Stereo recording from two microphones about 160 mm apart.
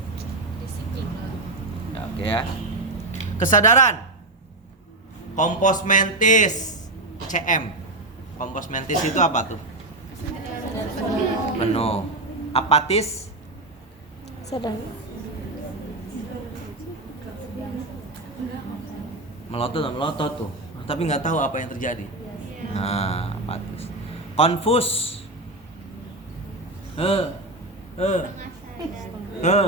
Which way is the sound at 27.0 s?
35° left (ahead or behind).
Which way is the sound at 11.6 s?
40° left (ahead or behind).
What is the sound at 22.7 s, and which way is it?
A man's voice, 40° left (ahead or behind).